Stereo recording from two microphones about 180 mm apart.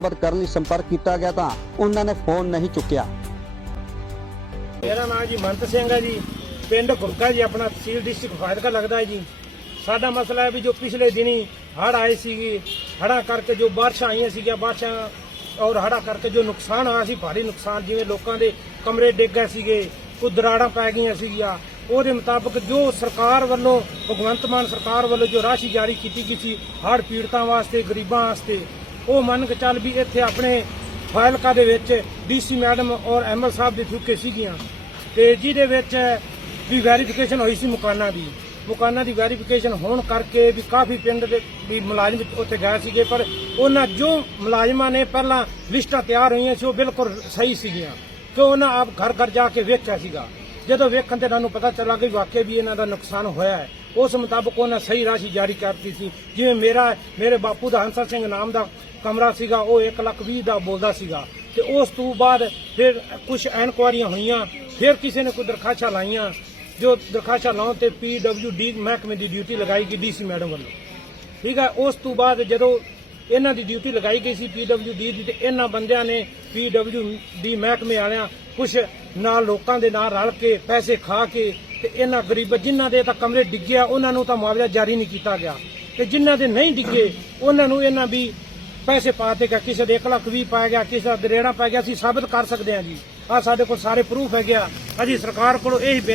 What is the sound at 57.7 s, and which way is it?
A man's voice, 20° right (ahead or behind).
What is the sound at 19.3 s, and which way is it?
Speech, 15° right (ahead or behind).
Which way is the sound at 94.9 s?
Centre (ahead or behind).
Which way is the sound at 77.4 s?
20° right (ahead or behind).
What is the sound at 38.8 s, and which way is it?
A man's voice, 20° right (ahead or behind).